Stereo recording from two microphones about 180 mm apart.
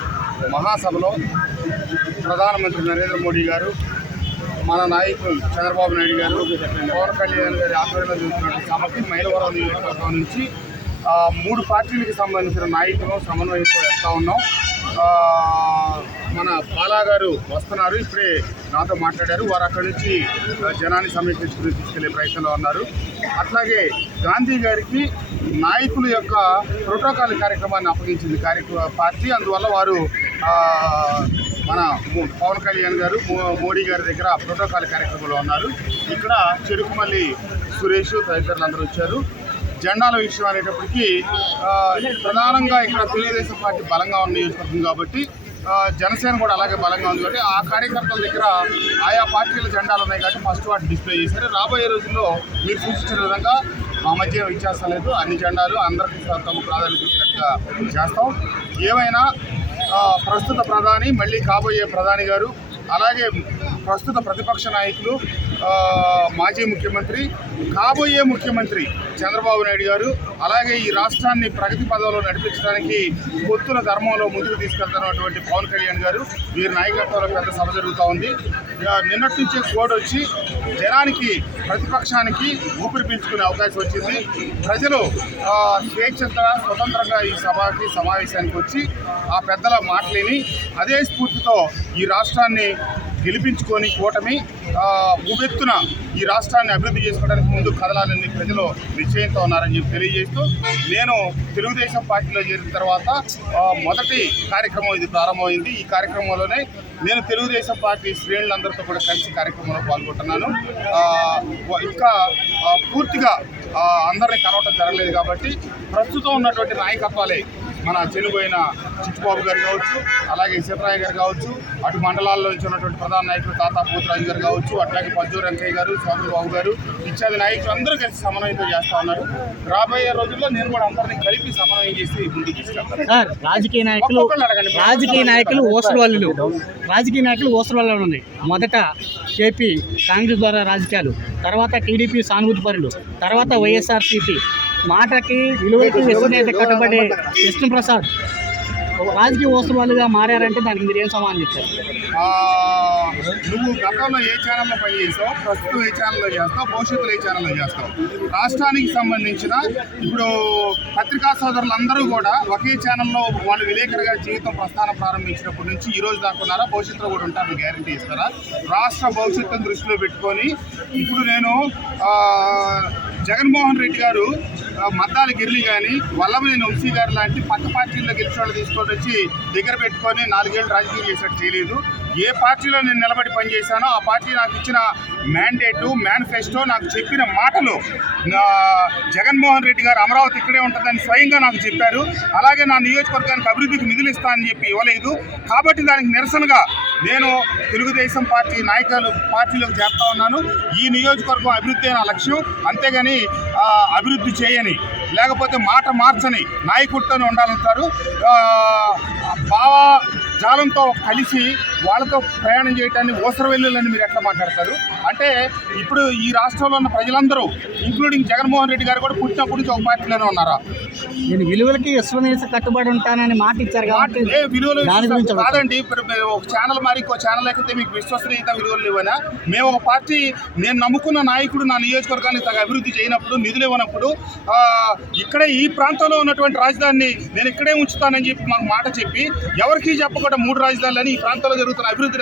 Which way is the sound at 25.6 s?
5° right (ahead or behind).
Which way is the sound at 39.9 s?
5° right (ahead or behind).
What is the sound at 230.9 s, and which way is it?
A man's voice, 5° right (ahead or behind).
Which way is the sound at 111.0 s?
5° right (ahead or behind).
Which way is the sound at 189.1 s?
Centre (ahead or behind).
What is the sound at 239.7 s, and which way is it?
A man's voice, 10° right (ahead or behind).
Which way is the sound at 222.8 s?
50° right (ahead or behind).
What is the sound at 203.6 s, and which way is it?
Speech, 15° right (ahead or behind).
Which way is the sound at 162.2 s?
30° right (ahead or behind).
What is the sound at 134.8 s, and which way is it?
A man's voice, 50° right (ahead or behind).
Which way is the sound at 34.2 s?
5° right (ahead or behind).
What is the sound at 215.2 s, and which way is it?
A man's voice, 5° right (ahead or behind).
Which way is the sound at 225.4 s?
Centre (ahead or behind).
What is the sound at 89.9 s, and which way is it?
A man's voice, 5° right (ahead or behind).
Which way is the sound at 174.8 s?
5° right (ahead or behind).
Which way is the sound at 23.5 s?
30° right (ahead or behind).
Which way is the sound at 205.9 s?
10° right (ahead or behind).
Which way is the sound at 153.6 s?
30° right (ahead or behind).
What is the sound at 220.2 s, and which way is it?
Speech, centre (ahead or behind).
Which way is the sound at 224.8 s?
45° right (ahead or behind).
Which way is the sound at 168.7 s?
5° right (ahead or behind).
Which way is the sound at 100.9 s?
5° right (ahead or behind).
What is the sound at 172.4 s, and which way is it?
Speech, 30° right (ahead or behind).